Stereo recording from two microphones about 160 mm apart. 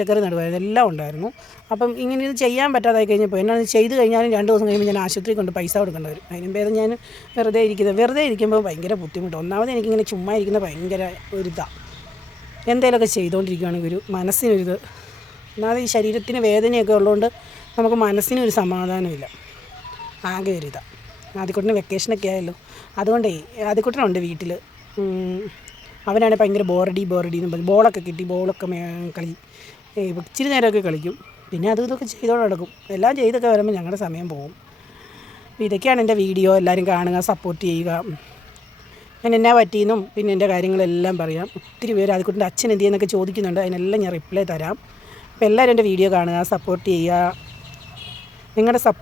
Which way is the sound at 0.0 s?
Centre (ahead or behind).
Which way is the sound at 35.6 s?
Centre (ahead or behind).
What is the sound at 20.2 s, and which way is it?
Speech, centre (ahead or behind).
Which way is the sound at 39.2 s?
Centre (ahead or behind).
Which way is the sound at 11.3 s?
15° left (ahead or behind).